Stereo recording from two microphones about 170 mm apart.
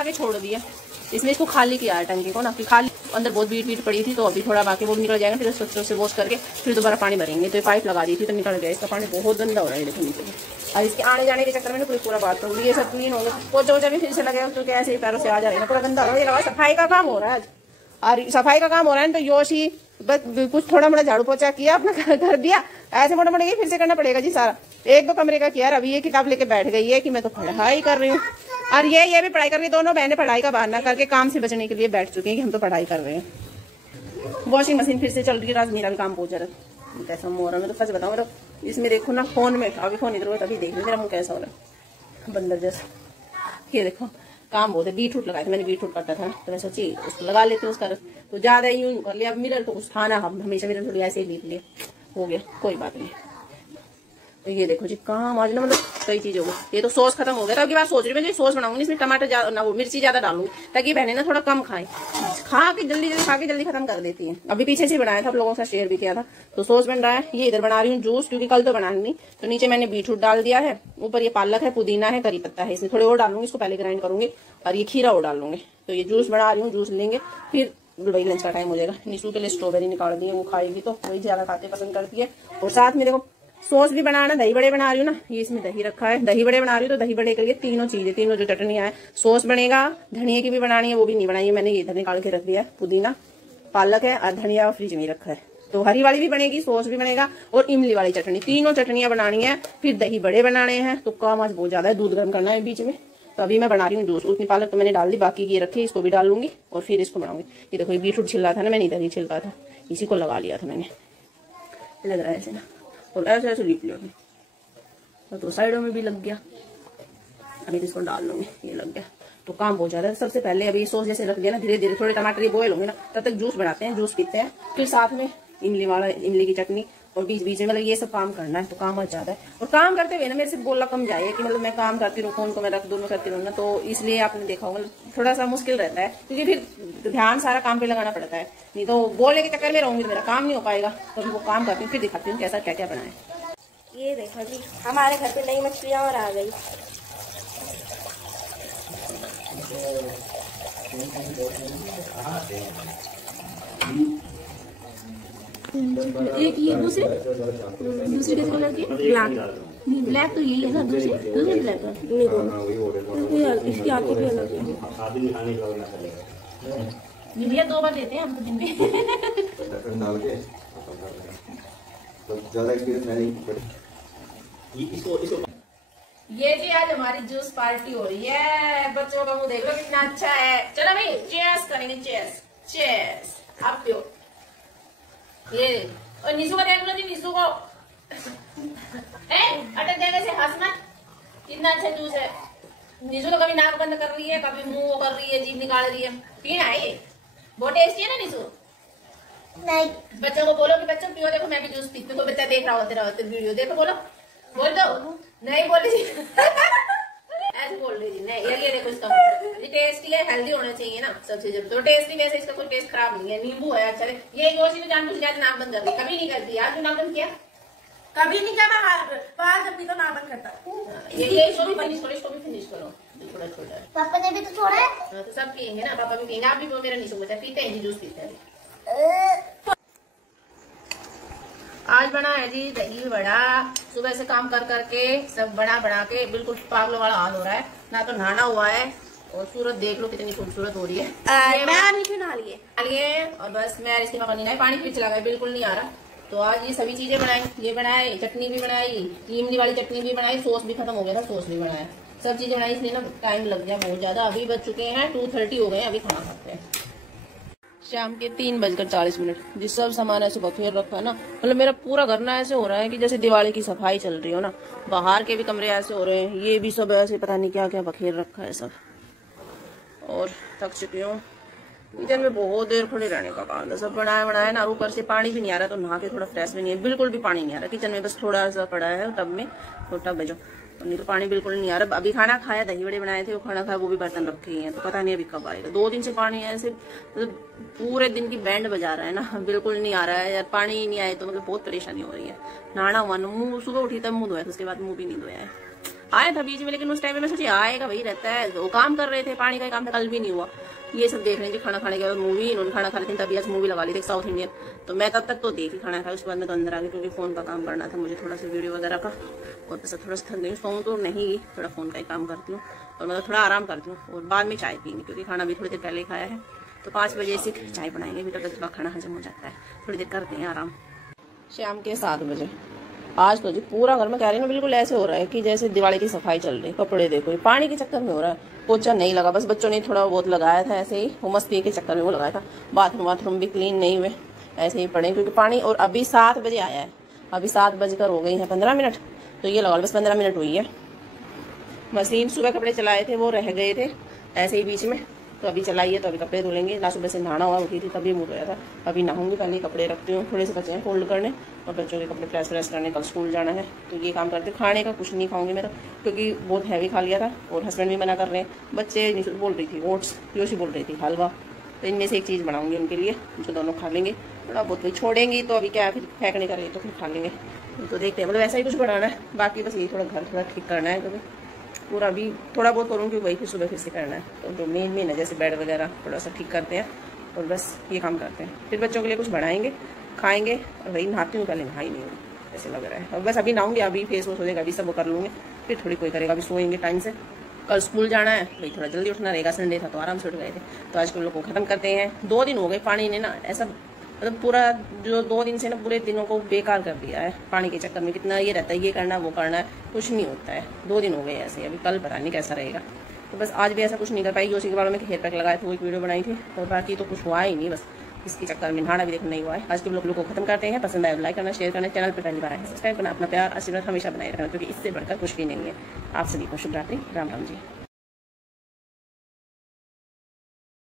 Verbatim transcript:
आगे छोड़ दिया, इसमें इसको खाली किया है टंकी को ना, कि खाली अंदर बहुत बीट बीट पड़ी थी, तो अभी थोड़ा बाकी वो निकल जाएगा, फिर उसको से वॉश करके फिर दोबारा पानी भरेंगे। तो ये पाइप लगा दी थी तो निकल गया, इसका पानी बहुत गंदा हो रहा है देखो नीचे। और इसके आने जाने के चक्कर में पूरी पूरा बात तो ये सब क्लीन हो गया, पोचा वोचा भी फिर से लगेगा तो ऐसे ही पैरों से आ जाएगा, पूरा गंदा हो रहा है। सफाई का काम हो रहा है और सफाई का काम हो रहा है तो योशी बस कुछ थोड़ा मोड़ा झाड़ू पोछा किया, अपना कर दिया, ऐसे मोटा मोटा फिर से करना पड़ेगा जी सारा। एक दो कमरे का किया, अभी ये किताब लेके बैठ गई है कि मैं तो पढ़ाई कर रही हूँ, और ये ये भी पढ़ाई कर रही है। दोनों बहनें पढ़ाई का बहाना करके काम से बचने के लिए बैठ चुकी हैं कि हम तो पढ़ाई कर रहे हैं। वॉशिंग मशीन फिर से चल रही है, आज मेरा भी काम पहुंचा रहा, कैसा मुंह हो रहा है मैं तो सच बताऊँ, मेरा इसमें देखो ना फोन में, अभी फोन इधर तभी देख लो मेरा मुंह कैसा हो रहा है बंदर जैसा। ये देखो काम बहुत है, बीटरूट लगाया था मैंने, बीटरूट काटा था तो मैं सोची उसको लगा लेती हूँ उसका रस, तो ज्यादा यूं कर लिया। अब मिरर तो कुछ था ना, हम हमेशा मिरर थोड़ी ऐसे ही बीत लिया, हो गया कोई बात नहीं। तो ये देखो जी काम आज ना मतलब कई चीज हो गई। ये तो सॉस खत्म हो गया, तो अगली बार सोच रही हूँ सॉस बनाऊंगी, इसमें टमाटर ज्यादा ना वो मिर्ची ज्यादा डालूंगी ताकि बहनें ना थोड़ा कम खाएं, खा के जल्दी जल्दी खा के जल्दी खत्म कर देती है। अभी पीछे से बनाया था, आप लोगों के साथ शेयर भी किया था। तो सॉस बन रहा है, ये इधर बना रही हूँ जूस, क्योंकि कल तो बनानी नहीं। तो नीचे मैंने बीटरूट डाल दिया है, ऊपर ये पालक है, पुदीना है, करी पत्ता है, इसमें थोड़े और डालूंगी, इसको पहले ग्राइंड करूंगी, और ये खीरा और डालूंगी। तो ये जूस बना रही हूँ, जूस लेंगे फिर वही लंच का टाइम हो जाएगा। निशु के लिए स्ट्रॉबेरी निकाल दी है, वो खाएगी तो वही ज्यादा खाते पसंद करती है। और साथ में देखो सॉस भी बनाना, दही बड़े बना रही हूँ ना, ये इसमें दही रखा है, दही बड़े बना रही हूँ। तो दही बड़े के लिए तीनों चीजें, तीनों जो चटनी है, सॉस बनेगा, धनिया की भी बनानी है, वो भी नहीं बनाई है मैंने, ये इधर निकाल के रख दिया है, पुदीना पालक है और धनिया फ्रिज में रखा है। तो हरी वाली भी बनेगी, सॉस भी बनेगा और इमली वाली चटनी, तीनों चटनियां बनानी है। फिर दही बड़े बनाने हैं, तो काम आज बहुत ज्यादा है, दूध गर्म करना है बीच में। तो अभी मैं बना रही हूँ जूस, उतनी पालक तो मैंने डाल दी, बाकी ये रखी, इसको भी डाल लूंगी और फिर इसको बनाऊंगी। ये देखो ये बीटरूट छिल रहा था ना, मैंने इधर ही छिलका था, इसी को लगा लिया था मैंने, लग रहा है ऐसे ना, और ऐसे ऐसे लीप लिया तो साइडों में भी लग गया। अभी इसको डाल लूंगी, ये लग गया तो काम हो जाता है। सबसे पहले अभी सॉस जैसे रख दिया ना, धीरे धीरे थोड़े टमाटर बॉयल होंगे ना, तब तक जूस बनाते हैं, जूस पीते हैं, फिर साथ में इमली वाला इमली की चटनी, और बीच बीच में मतलब ये सब काम करना है। तो काम बहुत ज्यादा है, और काम करते हुए ना मेरे से बोलना कम जाए कि मतलब मैं काम करती रहूँ, फोन को मैं रख दूर में करती रहूँ ना, तो इसलिए आपने देखा होगा थोड़ा सा मुश्किल रहता है, क्योंकि फिर ध्यान सारा काम पे लगाना पड़ता है, नहीं तो बोलने के चक्कर में रहूंगी तो मेरा काम नहीं हो पाएगा। तो वो काम करती हूँ, फिर दिखाती हूँ कैसा क्या क्या बनाए। ये देखो जी हमारे घर पे नई मछलियाँ और आ गई, एक ये दूसरी दूसरी किस कलर की, ब्लैक नहीं, ब्लैक तो यही है ना, दूसरी दूसरी ब्लैक है नहीं, दोनों इसकी आंखें भी अलग है। भैया दो बार देते हैं हम तो दिन में, तो ज्यादा एक्सपीरियंस नहीं। इसको इसको ये जी आज हमारी जूस पार्टी हो रही है, बच्चों का मुंह देख लो कितना अच्छा है। चलो भाई चीयर्स करेंगे, चीयर्स चीयर्स। आप पियो, ये और निशु को देख लो जी, निशु को ए अटक जाएगा से, हंस मत, कितना अच्छा जूस है। निशु तो कभी नाक बंद कर रही है, कभी मुंह कर रही है, जीभ निकाल रही है, पीना है, बहुत टेस्टी है ना निशु। नहीं बच्चों को बोलो कि बच्चों पियो, देखो मैं भी जूस पीती हूँ, तो बच्चा देख रहा होते रहोते वीडियो, देखो बोलो, बोल दो, नहीं बोल रही ऐसे बोल रही जी, नहीं ये देखो इसका टेस्टी है, हेल्दी होना चाहिए ना सब चीजें, तो टेस्टी वैसे इसका कोई टेस्ट खराब नहीं है, नींबू है अच्छा। ये योशी तो जान बुझ जाते नाक बंद कर दी, कभी नहीं करती यार, जो नाक बंद किया कभी नहीं किया, बाहर जब भी तो नाक बंद करता। ये ये इसको भी फिनिश करो, इसको भी फिनिश करो, थोड़ा थोड़ा पापा ने भी तो छोड़ा है, तो सब पियेंगे ना, पापा भी पियेंगे, आप भी मेरा निशु बच्चा पीते हैं, जूस पीते हैं। आज बना है जी दही बड़ा। सुबह से काम कर करके सब बना बना के बिल्कुल पागलों वाला हाल हो रहा है। ना तो नहाना हुआ है और सूरत देख लो कितनी खूबसूरत हो रही है। आ, मैं नहीं क्यों नहा लिए लिए और बस मैं इसके मकान नहीं पानी पीछे लगा बिल्कुल नहीं आ रहा। तो आज ये सभी चीजें बनाई, ये बनाए, चटनी भी बनाई, इमली वाली चटनी भी बनाई, सॉस भी खत्म हो गया था, सॉस भी बनाया, सब चीजें बनाई, इसलिए ना टाइम लग गया बहुत ज्यादा। अभी बज चुके हैं टू थर्टी हो गए, अभी खाना खाते हैं। शाम के तीन बजकर चालीस मिनट जिस सब सामान ऐसे बखेर रखा है ना, मतलब मेरा पूरा घर ना ऐसे हो रहा है कि जैसे दिवाली की सफाई चल रही हो ना। बाहर के भी कमरे ऐसे हो रहे हैं, ये भी सब ऐसे पता नहीं क्या क्या बखेर रखा है सब। और थक चुकी हूँ, किचन में बहुत देर खड़े रहने का काम है। सब बनाया बनाया ना, ऊपर से पानी भी नहीं आ रहा, तो नहा के थोड़ा फ्रेश भी नहीं है, बिल्कुल भी पानी नहीं आ रहा किचन में। बस थोड़ा सा पड़ा है टब में, तो टब है जो, नहीं तो पानी बिल्कुल नहीं आ रहा। अभी खाना खाया, दही बड़े बनाए थे, वो खाना खाया, वो भी बर्तन रखे ही हैं, तो पता नहीं अभी कब आएगा। दो दिन से पानी ऐसे मतलब पूरे दिन की बैंड बजा रहा है ना, बिल्कुल नहीं आ रहा है यार। पानी ही नहीं आए तो मतलब बहुत परेशानी हो रही है। नहाना हुआ, मुँह सुबह उठी तब मुँह धोया था, उसके बाद मुँह भी नहीं धोया है। आया था बीच में, लेकिन उस टाइम में मैं सोची आएगा वही रहता है, वो काम कर रहे थे, पानी का काम था, कल भी नहीं हुआ। ये सब देख रहे थे खाना खाने के बाद मूवी, इन्होंने खाना खा रहे थे, तभी आज मूवी लगा ली थी साउथ इंडियन। तो मैं तब तक तो देखी खाना खाया, उसके बाद मैं तो अंदर आ गई क्योंकि फोन का काम करना था मुझे, थोड़ा सा वीडियो वगैरह का। और बस थोड़ा सा थक गई, सोऊं तो नहीं, थोड़ा फोन का ही काम करती हूँ और मतलब थोड़ा आराम करती हूँ। और बाद में चाय पीएंगे क्योंकि खाना भी थोड़ी देर पहले खाया है, तो पाँच बजे से चाय बनाएंगे, अभी तक थोड़ा खाना हजम हो जाता है, थोड़ी देर करते हैं आराम। शाम के सात बजे आज तो जी पूरा घर में कह रही हूँ बिल्कुल ऐसे हो रहा है कि जैसे दिवाली की सफाई चल रही है। कपड़े देखो, पानी के चक्कर में हो रहा है, पोछा नहीं लगा, बस बच्चों ने थोड़ा बहुत लगाया था ऐसे ही, वो मस्ती के चक्कर में वो लगाया था। बाथरूम वाथरूम भी क्लीन नहीं हुए, ऐसे ही पड़े क्योंकि पानी। और अभी सात बजे आया है, अभी सात बजकर हो गई है पंद्रह मिनट, तो ये लगा बस पंद्रह मिनट हुई है। मशीन सुबह कपड़े चलाए थे, वो रह गए थे ऐसे ही बीच में, तो अभी चलाइए तो अभी कपड़े धुलेंगे। ना सुबह से नहाना हुआ, उठी थी तभी मुँह धोया था, अभी नहाऊंगी, पहले कपड़े रखती हूँ, थोड़े से बचे हैं फोल्ड करने और बच्चों के कपड़े प्रेस व्रेस करने, कल स्कूल जाना है, तो ये काम करते। खाने का कुछ नहीं खाऊंगी मैं तो, क्योंकि बहुत हैवी खा लिया था और हस्बैंड भी मना कर रहे हैं। बच्चे बोल रही थी ओट्स, योशी बोल रही थी हलवा, तो इनमें से एक चीज़ बनाऊंगी उनके लिए जो दोनों खा लेंगे। थोड़ा बहुत वही छोड़ेंगी तो अभी क्या फिर फेंकने का रहे तो फिर खा लेंगे, तो देखते हैं। मतलब ऐसा ही कुछ बनाना है, बाकी बस यही थोड़ा घर थोड़ा ठीक करना है, क्योंकि पूरा भी थोड़ा बहुत करूँगी, वही फिर सुबह फिर से करना है। तो जो मेन मेन है जैसे बेड वगैरह थोड़ा सा ठीक करते हैं और बस ये काम करते हैं। फिर बच्चों के लिए कुछ बनाएंगे, खाएंगे। और वही नहाती हूँ, पहले नहाई नहीं हूँ ऐसे लग रहा है। और बस अभी नहाऊंगी, अभी फेस वॉश हो जाएगा, अभी सब कर लूँगी, फिर थोड़ी कोई करेगा। अभी सोएंगे टाइम से, कल स्कूल जाना है, भाई थोड़ा जल्दी उठना रहेगा। संडे था तो आराम से उठ गए थे, तो आज कल लोग को ख़त्म करते हैं। दो दिन हो गए पानी ने ना ऐसा मतलब पूरा जो दो दिन से ना पूरे दिनों को बेकार कर दिया है पानी के चक्कर में। कितना ये रहता है, ये करना वो करना है, कुछ नहीं होता है। दो दिन हो गए ऐसे, अभी कल पता नहीं कैसा रहेगा। तो बस आज भी ऐसा कुछ नहीं कर पाई। योशी के बारे में हेयर पैक लगाए थे, वो एक वीडियो बनाई थी, और बाकी तो कुछ हुआ ही नहीं। बस इसके चक्कर में नहाना भी देखना नहीं हुआ है। आज के लोग लोग को खत्म करते हैं। पसंद आए लाइक करना, शेयर करना, चैनल पर पहली बार है सब्सक्राइब करना, अपना प्यार आशीर्वाद हमेशा बनाए रखना, क्योंकि इससे बढ़कर कुछ भी नहीं है। आप सभी को शुभ रात्रि, राम राम जी।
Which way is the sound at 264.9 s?
Centre (ahead or behind).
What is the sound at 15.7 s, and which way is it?
A woman's voice, 20° left (ahead or behind).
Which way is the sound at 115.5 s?
15° left (ahead or behind).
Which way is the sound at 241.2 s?
Centre (ahead or behind).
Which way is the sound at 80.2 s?
20° left (ahead or behind).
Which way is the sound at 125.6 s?
10° left (ahead or behind).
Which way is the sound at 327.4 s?
10° left (ahead or behind).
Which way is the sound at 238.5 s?
15° left (ahead or behind).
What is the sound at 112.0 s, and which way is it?
Speech, 5° left (ahead or behind).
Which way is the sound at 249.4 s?
30° right (ahead or behind).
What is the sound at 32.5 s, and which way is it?
A woman's voice, 15° right (ahead or behind).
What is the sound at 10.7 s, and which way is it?
A woman's voice, 15° left (ahead or behind).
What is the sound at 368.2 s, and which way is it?
A woman's voice, centre (ahead or behind).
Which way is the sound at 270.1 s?
5° left (ahead or behind).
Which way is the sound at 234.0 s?
20° right (ahead or behind).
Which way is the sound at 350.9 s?
10° left (ahead or behind).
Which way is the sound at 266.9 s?
20° left (ahead or behind).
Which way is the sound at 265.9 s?
35° left (ahead or behind).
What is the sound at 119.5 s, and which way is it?
Speech, 5° left (ahead or behind).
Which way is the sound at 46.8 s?
10° left (ahead or behind).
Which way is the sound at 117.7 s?
10° left (ahead or behind).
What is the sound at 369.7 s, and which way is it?
A woman's voice, 20° left (ahead or behind).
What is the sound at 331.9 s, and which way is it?
A woman's voice, 10° left (ahead or behind).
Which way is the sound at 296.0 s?
5° left (ahead or behind).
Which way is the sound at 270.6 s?
15° left (ahead or behind).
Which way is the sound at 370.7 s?
5° left (ahead or behind).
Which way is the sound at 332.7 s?
Centre (ahead or behind).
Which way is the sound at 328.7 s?
Centre (ahead or behind).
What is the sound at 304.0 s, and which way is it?
A man's voice, 10° left (ahead or behind).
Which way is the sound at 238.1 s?
5° right (ahead or behind).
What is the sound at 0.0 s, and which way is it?
Speech, centre (ahead or behind).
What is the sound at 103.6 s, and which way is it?
Speech, 5° left (ahead or behind).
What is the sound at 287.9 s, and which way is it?
A woman's voice, 10° left (ahead or behind).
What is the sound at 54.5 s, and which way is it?
A woman's voice, 15° left (ahead or behind).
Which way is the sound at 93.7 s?
15° left (ahead or behind).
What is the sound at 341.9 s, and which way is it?
A woman's voice, 5° left (ahead or behind).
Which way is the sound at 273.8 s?
15° left (ahead or behind).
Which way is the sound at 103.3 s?
15° left (ahead or behind).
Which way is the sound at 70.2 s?
Centre (ahead or behind).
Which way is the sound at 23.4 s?
5° left (ahead or behind).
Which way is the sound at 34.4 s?
10° left (ahead or behind).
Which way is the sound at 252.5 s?
30° right (ahead or behind).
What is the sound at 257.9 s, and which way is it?
A woman's voice, 10° right (ahead or behind).